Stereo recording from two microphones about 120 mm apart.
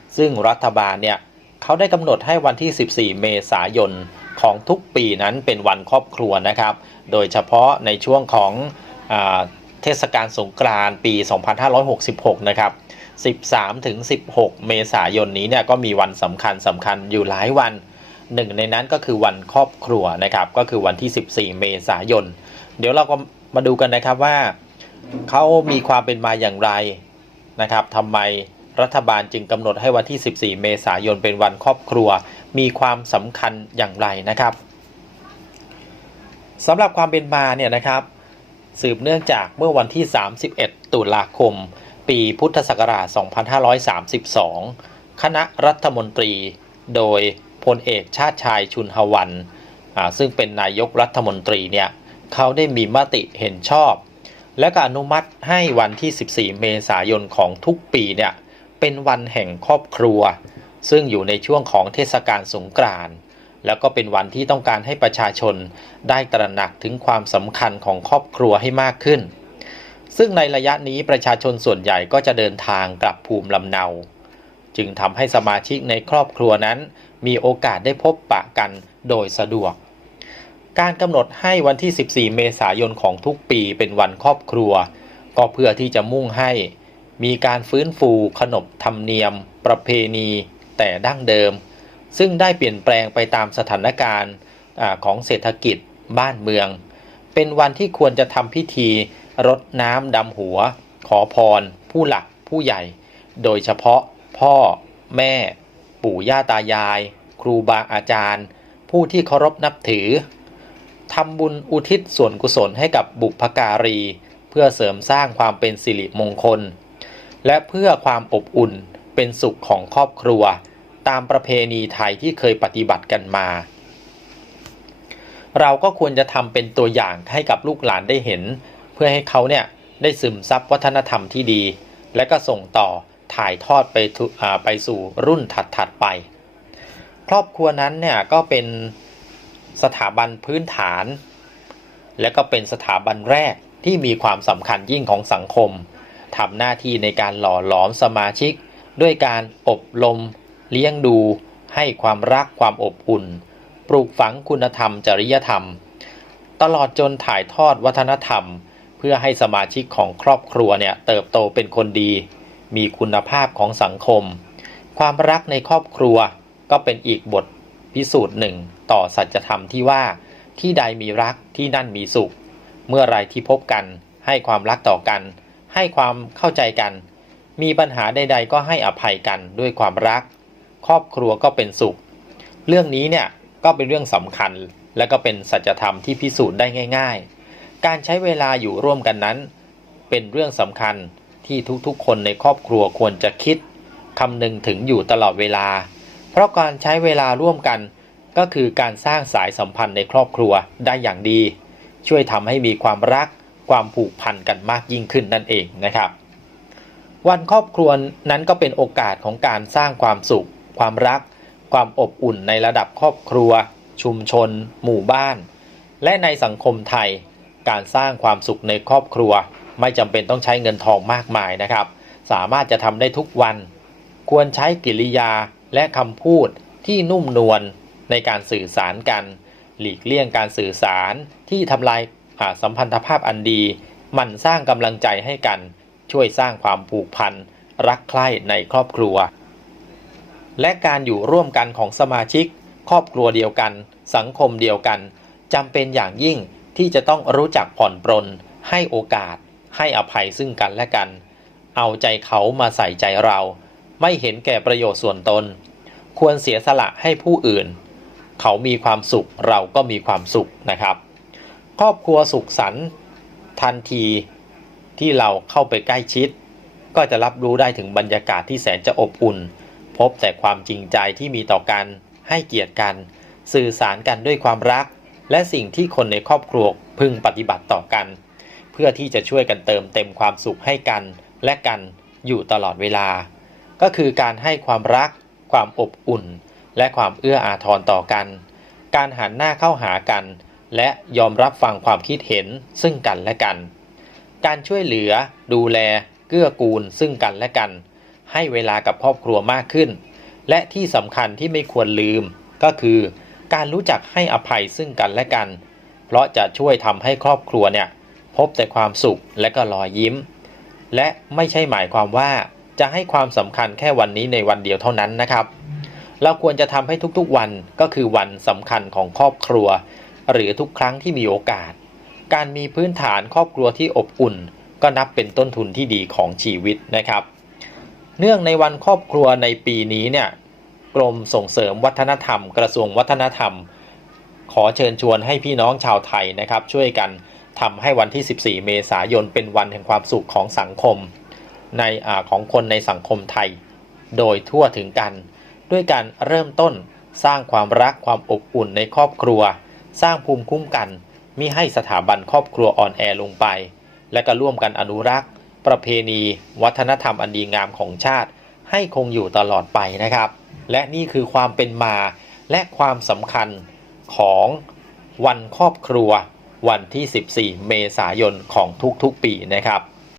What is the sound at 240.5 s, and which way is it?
Speech, 15° left (ahead or behind).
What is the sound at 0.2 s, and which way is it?
A man's voice, 15° left (ahead or behind).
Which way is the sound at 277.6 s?
15° left (ahead or behind).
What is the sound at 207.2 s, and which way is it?
Speech, 15° left (ahead or behind).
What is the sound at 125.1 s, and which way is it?
Speech, 15° left (ahead or behind).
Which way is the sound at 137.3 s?
15° left (ahead or behind).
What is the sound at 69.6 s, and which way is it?
Speech, 10° left (ahead or behind).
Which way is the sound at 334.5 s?
15° left (ahead or behind).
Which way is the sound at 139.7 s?
15° left (ahead or behind).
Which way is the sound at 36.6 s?
15° left (ahead or behind).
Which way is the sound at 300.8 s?
10° left (ahead or behind).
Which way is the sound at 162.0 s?
15° left (ahead or behind).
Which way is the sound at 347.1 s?
15° left (ahead or behind).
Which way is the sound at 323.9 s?
10° left (ahead or behind).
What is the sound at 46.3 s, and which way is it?
Speech, 10° left (ahead or behind).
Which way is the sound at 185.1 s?
10° left (ahead or behind).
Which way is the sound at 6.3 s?
15° left (ahead or behind).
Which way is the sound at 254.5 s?
15° left (ahead or behind).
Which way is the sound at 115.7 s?
10° left (ahead or behind).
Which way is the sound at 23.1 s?
15° left (ahead or behind).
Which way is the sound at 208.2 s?
15° left (ahead or behind).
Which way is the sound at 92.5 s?
10° left (ahead or behind).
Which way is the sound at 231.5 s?
15° left (ahead or behind).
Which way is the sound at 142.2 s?
15° left (ahead or behind).